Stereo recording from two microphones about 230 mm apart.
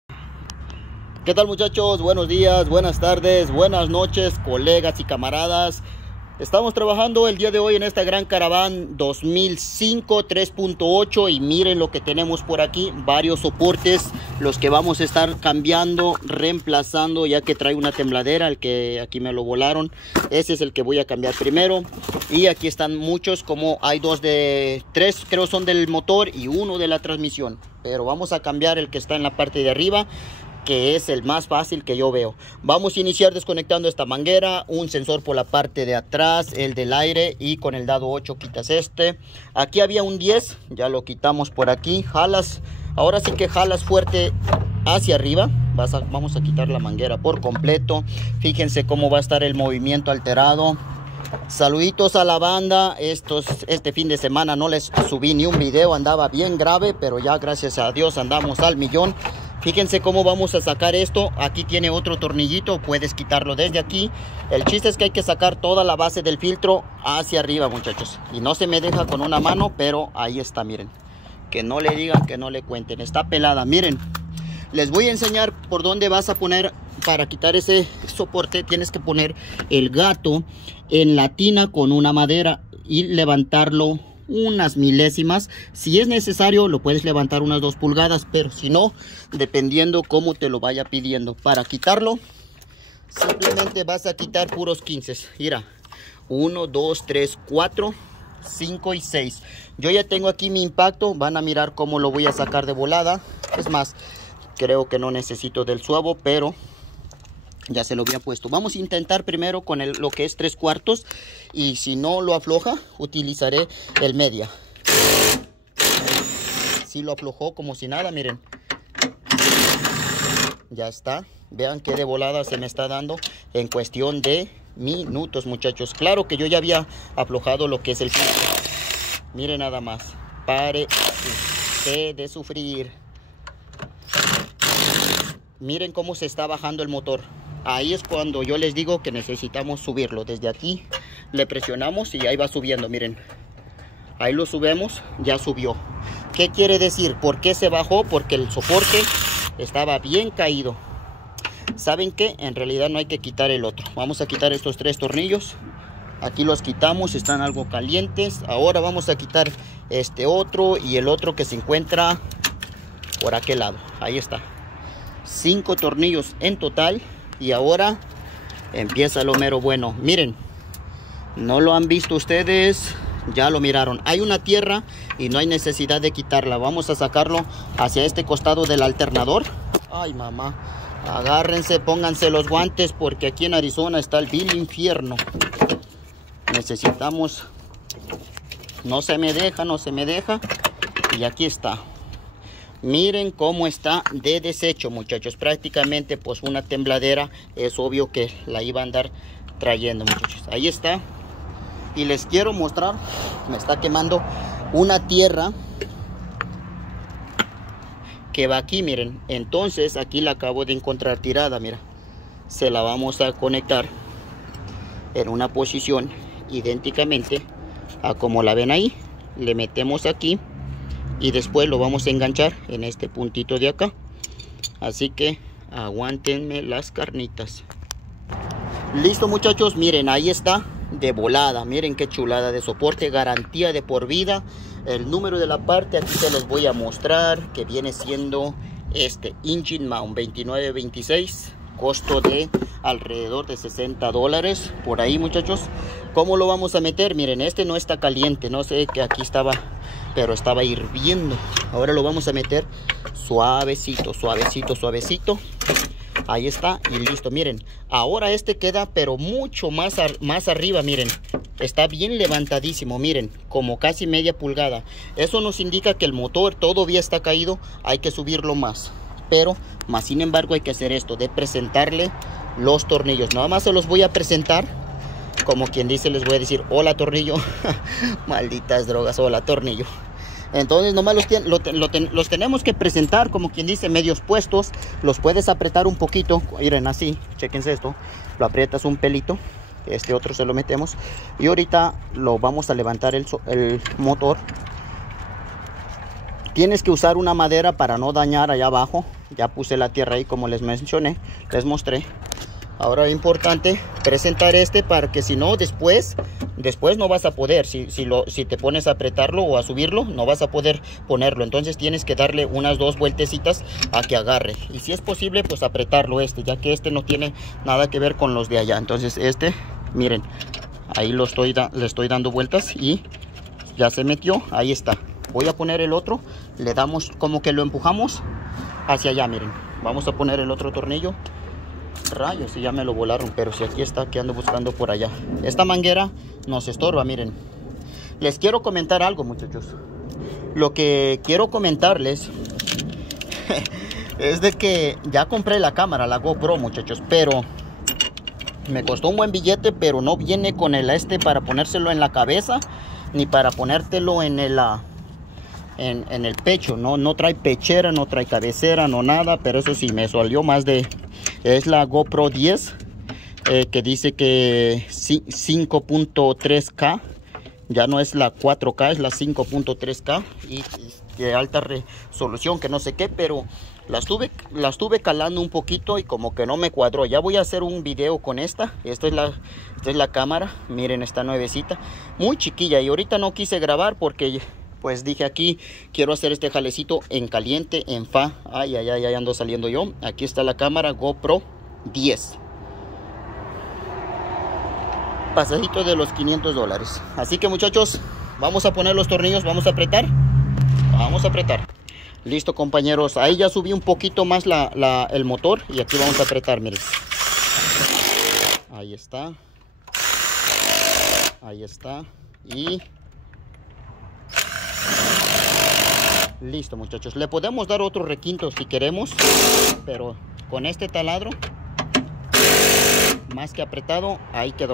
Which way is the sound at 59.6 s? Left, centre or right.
Centre.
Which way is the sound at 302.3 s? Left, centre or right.
Centre.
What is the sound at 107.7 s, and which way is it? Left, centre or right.
Speech, centre.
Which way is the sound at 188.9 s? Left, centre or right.
Centre.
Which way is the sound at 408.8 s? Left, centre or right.
Centre.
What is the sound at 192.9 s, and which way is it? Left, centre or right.
Speech, centre.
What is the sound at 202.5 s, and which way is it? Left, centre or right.
Speech, centre.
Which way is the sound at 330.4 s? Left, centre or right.
Centre.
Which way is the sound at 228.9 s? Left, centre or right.
Centre.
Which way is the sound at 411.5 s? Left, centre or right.
Centre.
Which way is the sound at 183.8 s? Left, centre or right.
Centre.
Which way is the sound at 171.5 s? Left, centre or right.
Centre.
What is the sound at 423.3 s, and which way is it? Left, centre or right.
Speech, centre.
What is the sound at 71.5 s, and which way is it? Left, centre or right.
Speech, centre.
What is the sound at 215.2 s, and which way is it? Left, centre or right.
Speech, centre.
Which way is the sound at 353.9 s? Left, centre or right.
Centre.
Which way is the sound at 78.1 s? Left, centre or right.
Centre.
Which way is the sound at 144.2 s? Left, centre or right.
Centre.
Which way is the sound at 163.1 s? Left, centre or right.
Centre.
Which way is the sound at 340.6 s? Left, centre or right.
Centre.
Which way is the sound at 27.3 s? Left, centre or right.
Right.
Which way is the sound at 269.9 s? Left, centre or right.
Centre.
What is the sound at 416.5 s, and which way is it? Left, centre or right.
Speech, centre.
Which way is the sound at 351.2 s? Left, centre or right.
Right.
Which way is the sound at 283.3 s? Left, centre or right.
Centre.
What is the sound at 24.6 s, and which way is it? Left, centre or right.
Speech, centre.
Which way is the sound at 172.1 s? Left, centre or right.
Centre.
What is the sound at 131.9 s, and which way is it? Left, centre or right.
Speech, centre.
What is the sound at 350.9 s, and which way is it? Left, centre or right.
Speech, centre.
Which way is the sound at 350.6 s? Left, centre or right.
Right.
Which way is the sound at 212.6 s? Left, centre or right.
Centre.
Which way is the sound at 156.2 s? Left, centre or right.
Centre.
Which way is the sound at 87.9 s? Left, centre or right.
Right.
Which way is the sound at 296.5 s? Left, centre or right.
Centre.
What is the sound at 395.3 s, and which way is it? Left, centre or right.
Speech, centre.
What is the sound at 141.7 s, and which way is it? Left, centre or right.
Speech, centre.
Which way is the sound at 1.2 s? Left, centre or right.
Centre.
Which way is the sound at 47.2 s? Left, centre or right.
Centre.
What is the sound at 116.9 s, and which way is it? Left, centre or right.
Speech, centre.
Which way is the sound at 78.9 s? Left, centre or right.
Centre.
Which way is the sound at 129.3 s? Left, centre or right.
Centre.